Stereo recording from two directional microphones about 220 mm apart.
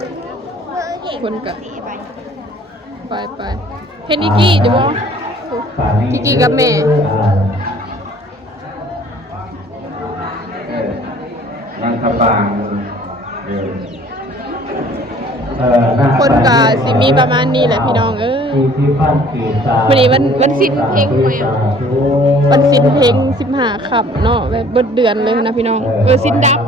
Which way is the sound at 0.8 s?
20° right (ahead or behind).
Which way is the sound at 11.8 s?
30° right (ahead or behind).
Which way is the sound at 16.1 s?
15° right (ahead or behind).